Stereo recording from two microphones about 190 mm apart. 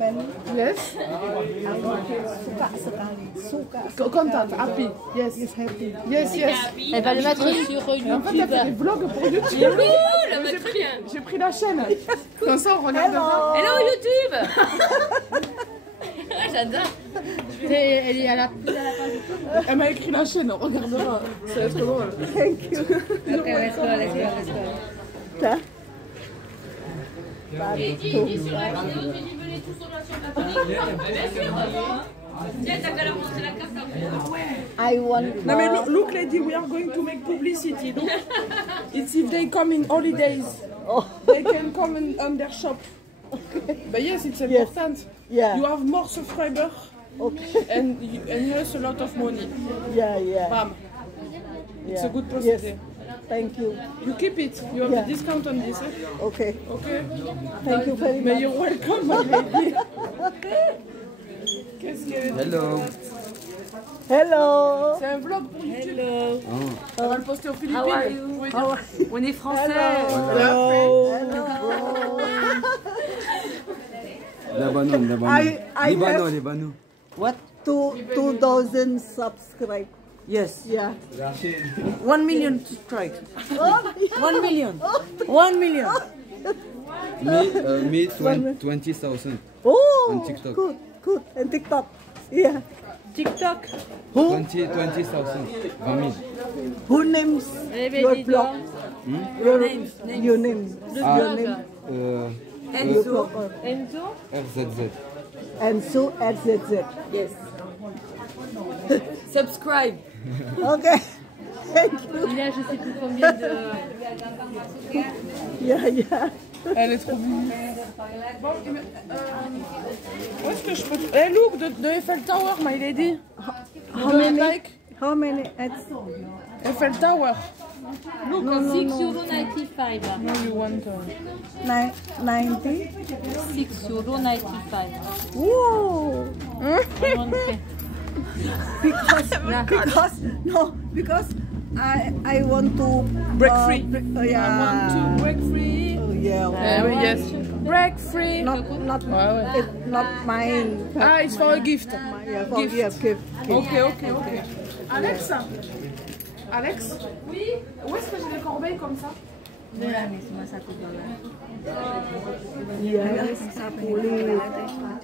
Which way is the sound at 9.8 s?
65° right (ahead or behind).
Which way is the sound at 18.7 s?
35° left (ahead or behind).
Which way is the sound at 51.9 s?
30° left (ahead or behind).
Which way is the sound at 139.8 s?
65° right (ahead or behind).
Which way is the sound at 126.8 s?
60° left (ahead or behind).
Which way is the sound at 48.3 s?
30° left (ahead or behind).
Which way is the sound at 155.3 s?
60° left (ahead or behind).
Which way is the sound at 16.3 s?
45° right (ahead or behind).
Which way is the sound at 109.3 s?
25° right (ahead or behind).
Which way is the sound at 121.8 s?
25° left (ahead or behind).